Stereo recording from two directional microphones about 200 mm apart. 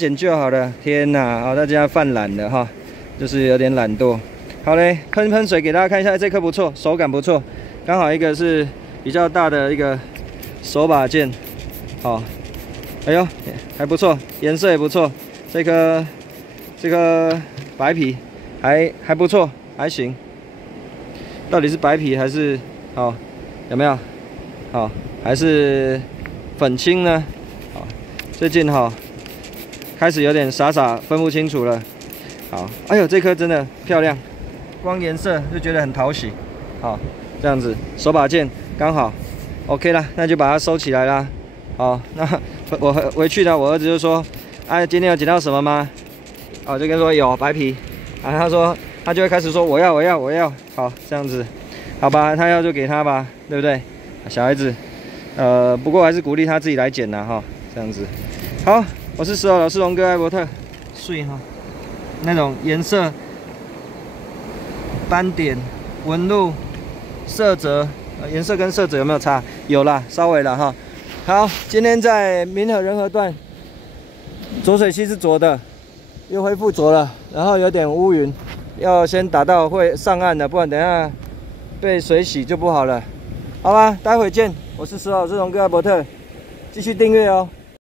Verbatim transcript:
剪就好了。天哪，好，大家犯懒了哈，就是有点懒惰。好嘞，喷喷水给大家看一下，这颗不错，手感不错，刚好一个是比较大的一个手把件，好，哎呦还不错，颜色也不错，这颗这颗白皮还还不错，还行。到底是白皮还是好？有没有？好，还是粉青呢？好，最近哈。 开始有点傻傻分不清楚了。好，哎呦，这颗真的漂亮，光颜色就觉得很讨喜。好，这样子手把件刚好 ，OK 啦，那就把它收起来啦。好，那我回去呢，我儿子就说：“啊，今天有捡到什么吗？”哦，就跟说有白皮。啊，他说他就会开始说：“我要，我要，我要。”好，这样子，好吧，他要就给他吧，对不对？小孩子，呃，不过还是鼓励他自己来捡啦，哈，这样子。好。 我是十号老师龙哥艾伯特，水哈，那种颜色、斑点、纹路、色泽，呃，颜色跟色泽有没有差？有啦，稍微啦哈。好，今天在民和仁和段，浊水溪是浊的，又恢复浊了，然后有点乌云，要先打到会上岸的，不然等一下被水洗就不好了。好吧，待会见，我是十号老师龙哥艾伯特，继续订阅哦。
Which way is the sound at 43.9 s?
Centre (ahead or behind).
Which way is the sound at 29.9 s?
Centre (ahead or behind).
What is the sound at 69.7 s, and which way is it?
Speech, 5° right (ahead or behind).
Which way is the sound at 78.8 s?
Centre (ahead or behind).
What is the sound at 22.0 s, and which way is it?
Speech, 5° right (ahead or behind).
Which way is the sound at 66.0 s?
Centre (ahead or behind).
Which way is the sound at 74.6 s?
40° left (ahead or behind).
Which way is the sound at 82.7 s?
5° right (ahead or behind).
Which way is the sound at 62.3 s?
5° left (ahead or behind).